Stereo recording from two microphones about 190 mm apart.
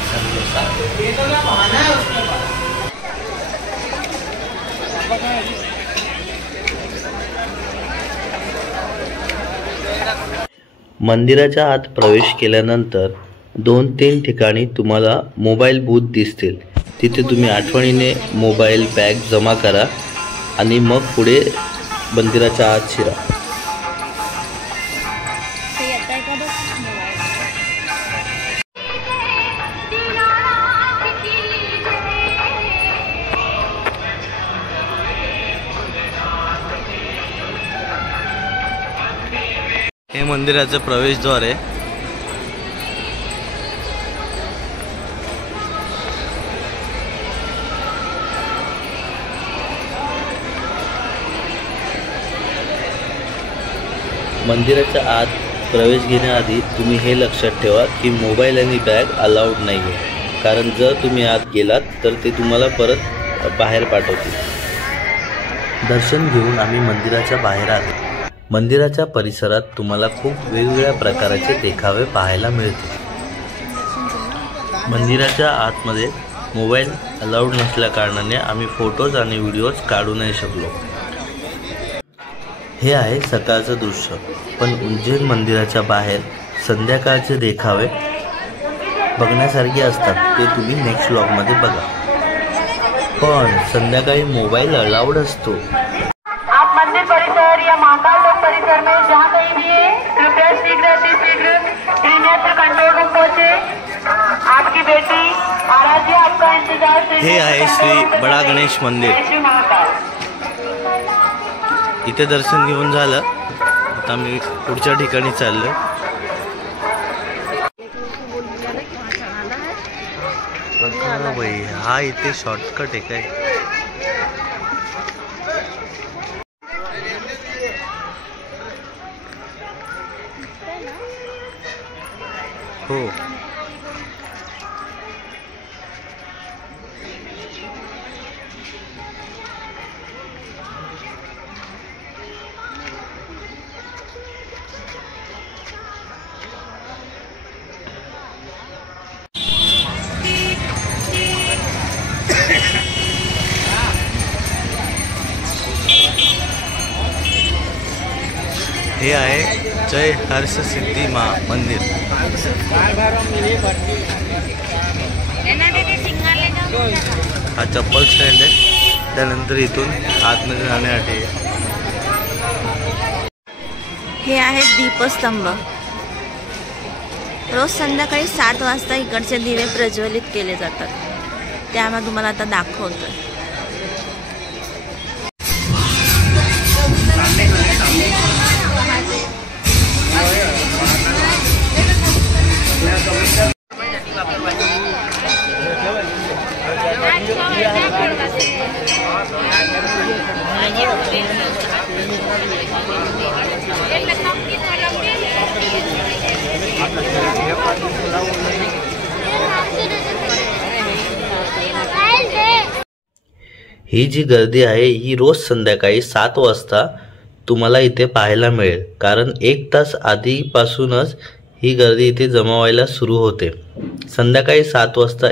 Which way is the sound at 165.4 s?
45° right (ahead or behind).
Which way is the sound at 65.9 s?
20° left (ahead or behind).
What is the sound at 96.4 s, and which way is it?
Music, 5° right (ahead or behind).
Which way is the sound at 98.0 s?
15° right (ahead or behind).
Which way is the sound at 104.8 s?
Centre (ahead or behind).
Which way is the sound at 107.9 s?
5° left (ahead or behind).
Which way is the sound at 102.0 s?
25° right (ahead or behind).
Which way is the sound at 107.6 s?
35° left (ahead or behind).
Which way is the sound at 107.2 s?
10° left (ahead or behind).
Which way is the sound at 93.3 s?
20° left (ahead or behind).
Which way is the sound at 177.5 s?
Centre (ahead or behind).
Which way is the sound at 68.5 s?
15° left (ahead or behind).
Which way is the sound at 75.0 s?
10° left (ahead or behind).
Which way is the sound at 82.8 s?
15° left (ahead or behind).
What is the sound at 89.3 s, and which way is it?
A man's voice, 15° left (ahead or behind).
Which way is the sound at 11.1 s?
5° right (ahead or behind).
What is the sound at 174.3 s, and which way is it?
A woman's voice, 5° right (ahead or behind).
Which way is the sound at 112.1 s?
5° left (ahead or behind).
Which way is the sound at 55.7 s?
5° left (ahead or behind).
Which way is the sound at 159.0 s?
Centre (ahead or behind).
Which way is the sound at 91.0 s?
15° left (ahead or behind).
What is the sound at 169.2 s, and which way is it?
Speech, 10° right (ahead or behind).